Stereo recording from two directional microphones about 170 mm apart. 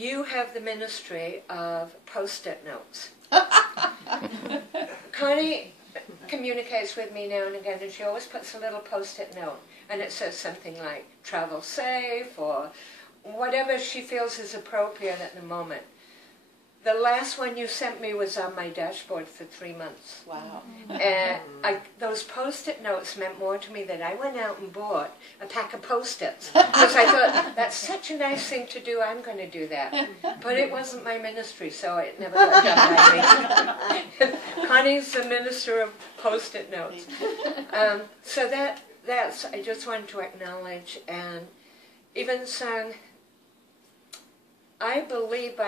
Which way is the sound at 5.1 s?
10° left (ahead or behind).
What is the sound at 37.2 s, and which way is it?
Speech, 25° left (ahead or behind).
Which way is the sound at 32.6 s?
35° right (ahead or behind).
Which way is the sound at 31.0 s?
5° left (ahead or behind).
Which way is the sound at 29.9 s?
35° right (ahead or behind).